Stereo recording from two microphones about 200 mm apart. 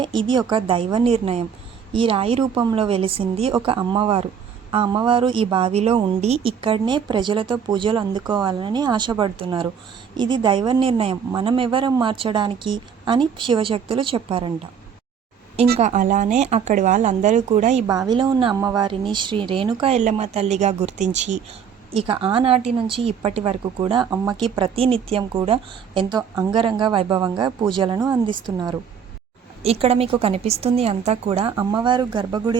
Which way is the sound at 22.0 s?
25° right (ahead or behind).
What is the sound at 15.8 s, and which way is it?
A woman's voice, 35° right (ahead or behind).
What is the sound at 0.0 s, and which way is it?
Speech, 25° right (ahead or behind).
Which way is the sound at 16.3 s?
35° right (ahead or behind).